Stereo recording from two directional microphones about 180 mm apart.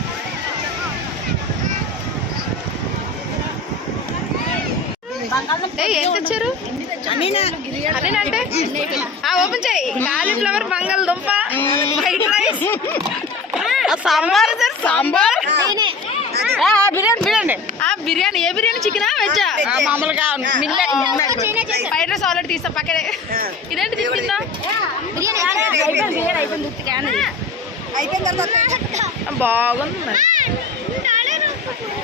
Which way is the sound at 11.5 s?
15° left (ahead or behind).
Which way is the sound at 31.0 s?
40° right (ahead or behind).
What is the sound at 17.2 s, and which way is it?
A woman's voice, 5° right (ahead or behind).